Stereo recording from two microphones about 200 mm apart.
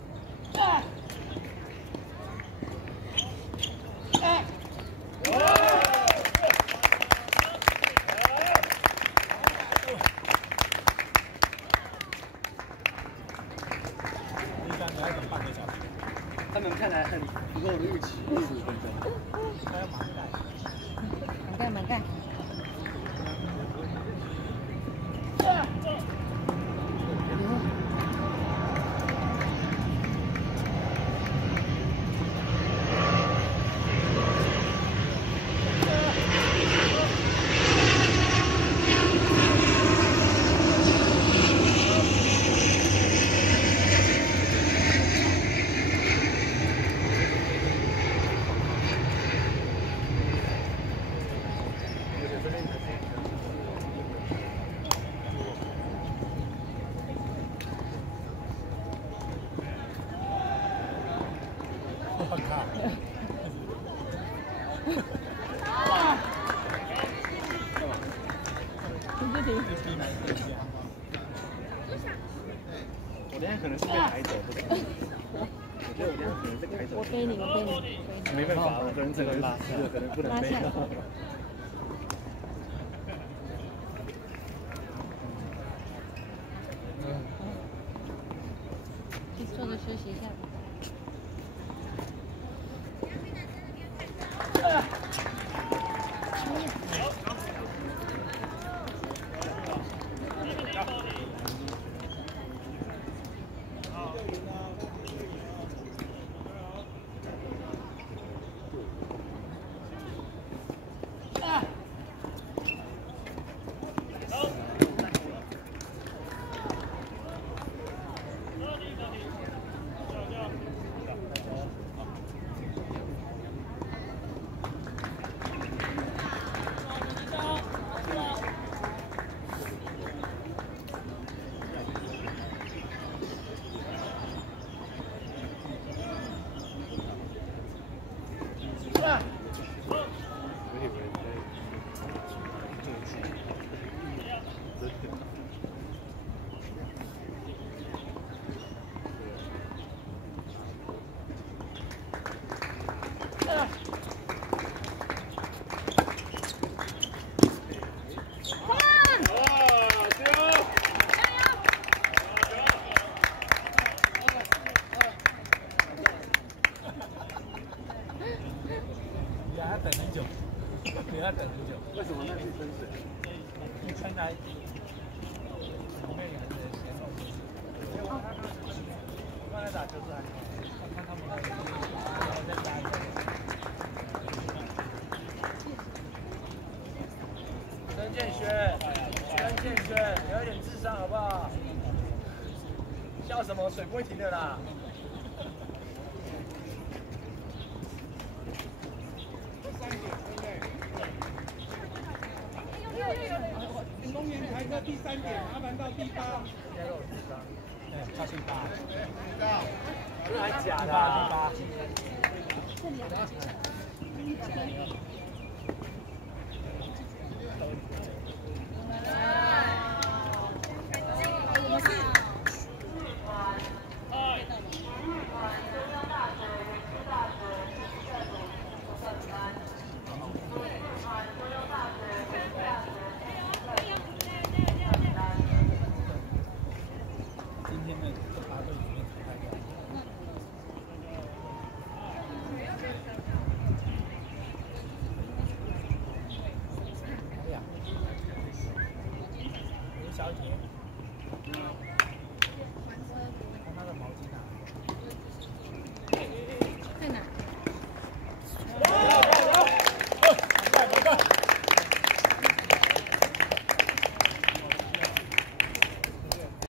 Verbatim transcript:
他们看来很不够我的预期，十五分钟。还要满盖，满盖，满盖。我靠！我等下可能是被抬走，不是？我觉得我等下可能是抬走。我背你，我背你。没办法，我可能整个拉，我可能不能背。坐着休息一下。 等很久，你要等很久。为什么那是真水？你穿来，里面有人咸肉。因为我看他，我刚才打球是还好，看他们那边，我再打一下。曾建轩，曾建轩，你有点智商好不好？笑什么？水不会停的啦。 公园排到第三点，麻烦到第八。应该都有智商。哎，他姓八。知道？这还假的？第八，第八。小姐，看他的毛巾啊，在哪？来来来，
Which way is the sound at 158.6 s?
40° left (ahead or behind).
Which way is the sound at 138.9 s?
25° right (ahead or behind).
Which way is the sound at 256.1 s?
30° left (ahead or behind).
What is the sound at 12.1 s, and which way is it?
Clapping, 35° left (ahead or behind).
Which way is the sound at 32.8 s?
15° right (ahead or behind).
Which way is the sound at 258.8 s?
35° left (ahead or behind).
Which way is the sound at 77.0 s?
35° left (ahead or behind).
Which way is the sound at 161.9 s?
60° left (ahead or behind).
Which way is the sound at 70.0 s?
45° left (ahead or behind).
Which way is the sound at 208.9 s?
55° left (ahead or behind).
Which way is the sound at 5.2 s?
40° left (ahead or behind).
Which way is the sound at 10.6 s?
20° left (ahead or behind).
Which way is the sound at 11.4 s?
25° left (ahead or behind).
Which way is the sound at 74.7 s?
25° left (ahead or behind).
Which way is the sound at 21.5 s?
15° left (ahead or behind).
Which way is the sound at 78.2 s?
45° left (ahead or behind).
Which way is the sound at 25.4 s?
25° right (ahead or behind).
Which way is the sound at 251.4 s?
60° left (ahead or behind).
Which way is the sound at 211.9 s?
50° left (ahead or behind).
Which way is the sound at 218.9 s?
55° left (ahead or behind).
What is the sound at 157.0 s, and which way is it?
Walk, 10° right (ahead or behind).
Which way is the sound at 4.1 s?
35° right (ahead or behind).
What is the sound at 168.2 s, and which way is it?
Vehicle, 55° left (ahead or behind).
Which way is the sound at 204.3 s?
5° right (ahead or behind).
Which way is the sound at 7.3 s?
35° left (ahead or behind).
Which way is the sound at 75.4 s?
50° left (ahead or behind).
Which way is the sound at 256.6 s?
10° left (ahead or behind).